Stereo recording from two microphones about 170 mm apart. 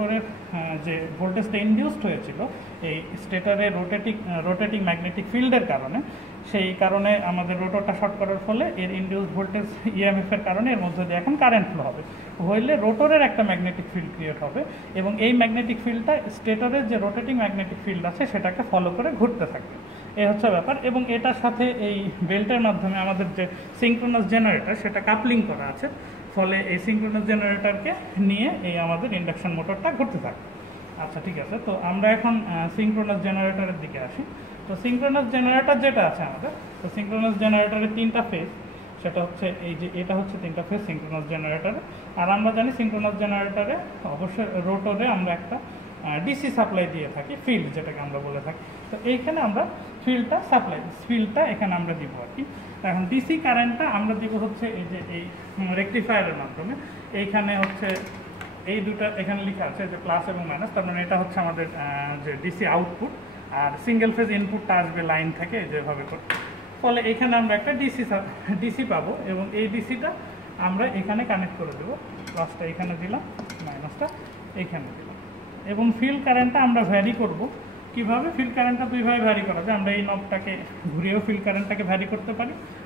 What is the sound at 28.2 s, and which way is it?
Speech, 60° right (ahead or behind).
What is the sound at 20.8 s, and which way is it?
A man's voice, 45° right (ahead or behind).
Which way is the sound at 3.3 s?
45° right (ahead or behind).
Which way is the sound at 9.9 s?
45° right (ahead or behind).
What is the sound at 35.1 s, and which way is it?
A man's voice, 45° right (ahead or behind).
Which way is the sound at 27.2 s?
70° right (ahead or behind).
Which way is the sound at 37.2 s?
45° right (ahead or behind).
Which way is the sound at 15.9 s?
45° right (ahead or behind).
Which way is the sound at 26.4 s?
90° right.